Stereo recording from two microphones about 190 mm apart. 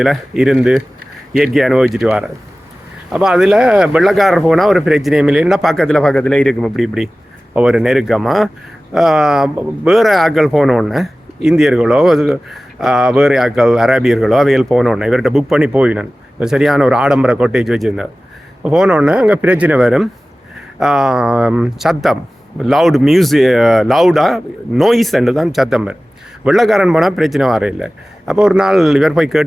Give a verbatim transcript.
இருந்து இயற்கையை அனுபவிச்சுட்டு வர்றது. அப்போ அதில் வெள்ளக்காரர் போனால் ஒரு பிரச்சனையும் இல்லைன்னா பக்கத்தில் பக்கத்தில் இருக்கும் இப்படி இப்படி ஒரு நெருக்கமாக. வேறு ஆட்கள் போனோடனே இந்தியர்களோ வேறு ஆட்கள் அரேபியர்களோ அவைகள் போனோடனே இவர்கிட்ட புக் பண்ணி போயினேன். சரியான ஒரு ஆடம்பர கொட்டேஜ் வச்சுருந்தேன். போனோடனே அங்கே பிரச்சனை வரும், சத்தம் லவுட் மியூசிக் லவுடாக நோய்ஸ் என்று தான் சத்தம் வரும். வெள்ளக்காரன் போனால் பிரச்சனை வர இல்லை. அப்போ ஒரு நாள் இவர் போய் கேட்டு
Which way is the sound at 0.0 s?
Centre (ahead or behind).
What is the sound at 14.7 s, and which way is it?
Speech, centre (ahead or behind).